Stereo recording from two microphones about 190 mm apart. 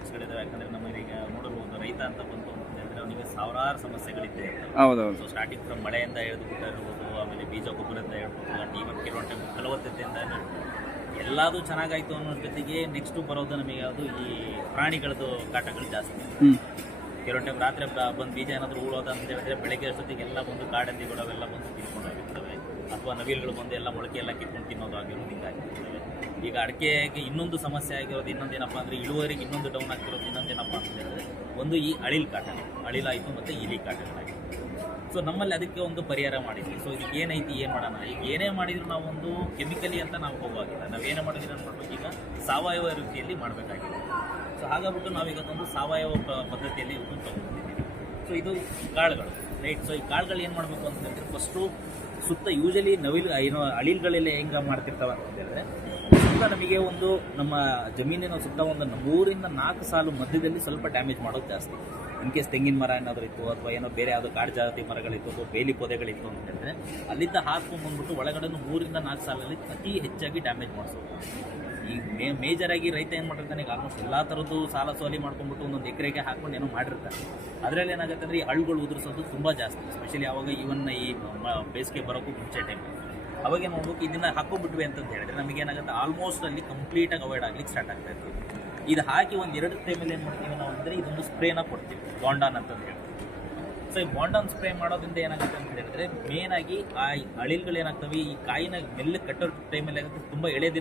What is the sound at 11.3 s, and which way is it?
Speech, centre (ahead or behind).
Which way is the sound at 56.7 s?
15° right (ahead or behind).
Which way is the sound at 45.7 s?
Centre (ahead or behind).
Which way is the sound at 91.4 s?
Centre (ahead or behind).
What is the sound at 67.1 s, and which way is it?
A man's voice, 5° right (ahead or behind).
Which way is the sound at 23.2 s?
Centre (ahead or behind).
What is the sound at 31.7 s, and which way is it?
Speech, centre (ahead or behind).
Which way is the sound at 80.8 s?
5° right (ahead or behind).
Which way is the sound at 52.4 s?
15° right (ahead or behind).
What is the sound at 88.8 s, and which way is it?
A man's voice, centre (ahead or behind).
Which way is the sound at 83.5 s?
Centre (ahead or behind).